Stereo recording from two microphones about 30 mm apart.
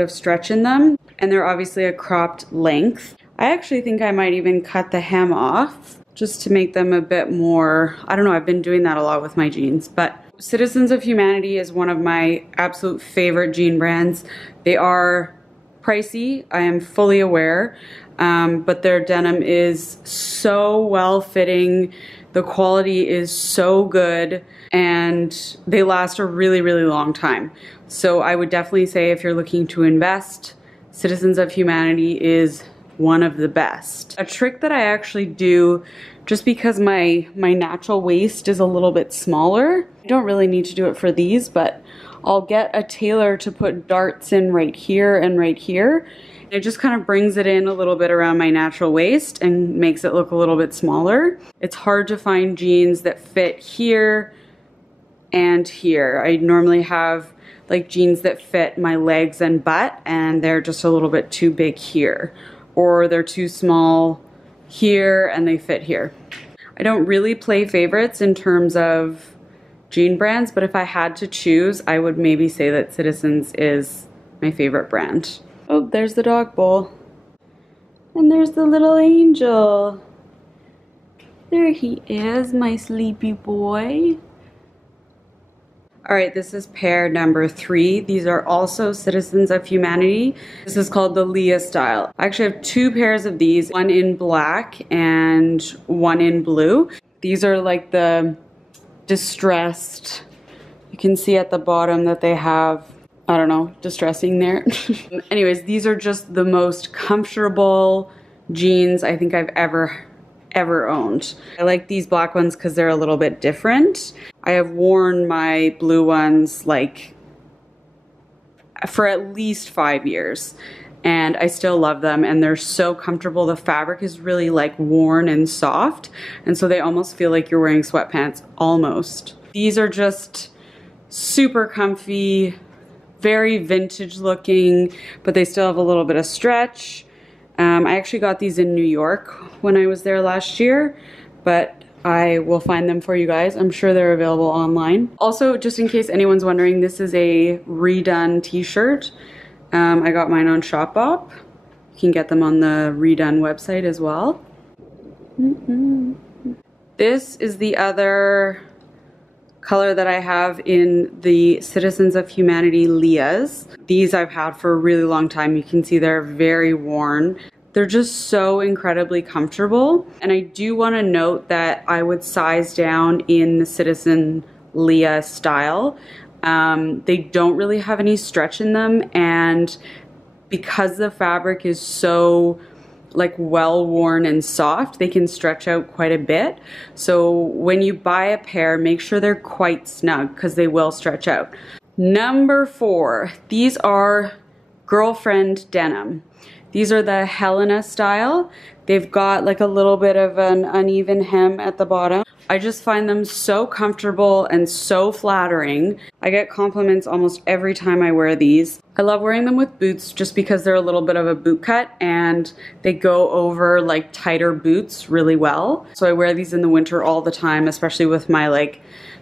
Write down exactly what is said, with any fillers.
of stretch in them, and they're obviously a cropped length. I actually think I might even cut the hem off just to make them a bit more, I don't know, I've been doing that a lot with my jeans. But Citizens of Humanity is one of my absolute favorite jean brands. They are pricey, I am fully aware, um, but their denim is so well fitting. The quality is so good, and they last a really, really long time. So I would definitely say if you're looking to invest, Citizens of Humanity is one of the best. A trick that I actually do, just because my, my natural waist is a little bit smaller, I don't really need to do it for these, but I'll get a tailor to put darts in right here and right here. It just kind of brings it in a little bit around my natural waist and makes it look a little bit smaller. It's hard to find jeans that fit here and here. I normally have like jeans that fit my legs and butt, and they're just a little bit too big here. Or they're too small here and they fit here. I don't really play favorites in terms of jean brands, but if I had to choose, I would maybe say that Citizens is my favorite brand. Oh, there's the dog bowl. And there's the little angel. There he is, my sleepy boy. All right, this is pair number three. These are also Citizens of Humanity. This is called the Leah style. I actually have two pairs of these, one in black and one in blue. These are like the distressed, you can see at the bottom that they have, I don't know, distressing there. Anyways, these are just the most comfortable jeans I think I've ever ever owned. I like these black ones because they're a little bit different. I have worn my blue ones like for at least five years and I still love them, and they're so comfortable. The fabric is really like worn and soft, and so they almost feel like you're wearing sweatpants, almost. These are just super comfy, very vintage looking, but they still have a little bit of stretch. Um, I actually got these in New York when I was there last year, but I will find them for you guys. I'm sure they're available online. Also, just in case anyone's wondering, this is a redone t-shirt. Um, I got mine on Shopbop. You can get them on the Redone website as well. Mm-hmm. This is the other color that I have in the Citizens of Humanity Leahs. These I've had for a really long time. You can see they're very worn. They're just so incredibly comfortable. And I do want to note that I would size down in the Citizen Leah style. Um, they don't really have any stretch in them, and because the fabric is so like well worn and soft, they can stretch out quite a bit. So when you buy a pair, make sure they're quite snug because they will stretch out. Number four, these are girlfriend denim. These are the Helena style. They've got like a little bit of an uneven hem at the bottom. I just find them so comfortable and so flattering. I get compliments almost every time I wear these. I love wearing them with boots just because they're a little bit of a boot cut and they go over like tighter boots really well. So I wear these in the winter all the time, especially with my like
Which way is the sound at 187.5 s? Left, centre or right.
Centre.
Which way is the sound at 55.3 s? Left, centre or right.
Centre.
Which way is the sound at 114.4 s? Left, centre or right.
Centre.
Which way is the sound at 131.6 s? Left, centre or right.
Centre.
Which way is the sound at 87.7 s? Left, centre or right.
Centre.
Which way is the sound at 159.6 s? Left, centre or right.
Centre.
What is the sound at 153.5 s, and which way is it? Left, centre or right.
Speech, centre.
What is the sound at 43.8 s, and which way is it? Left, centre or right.
Speech, centre.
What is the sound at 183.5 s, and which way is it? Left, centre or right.
Speech, centre.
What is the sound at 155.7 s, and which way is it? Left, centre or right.
Speech, centre.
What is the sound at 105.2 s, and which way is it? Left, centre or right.
Speech, left.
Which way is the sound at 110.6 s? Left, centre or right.
Centre.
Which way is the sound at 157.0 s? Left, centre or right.
Centre.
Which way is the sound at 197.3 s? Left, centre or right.
Centre.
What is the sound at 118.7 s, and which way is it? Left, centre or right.
Speech, centre.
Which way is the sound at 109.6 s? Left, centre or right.
Centre.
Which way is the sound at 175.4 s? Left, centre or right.
Centre.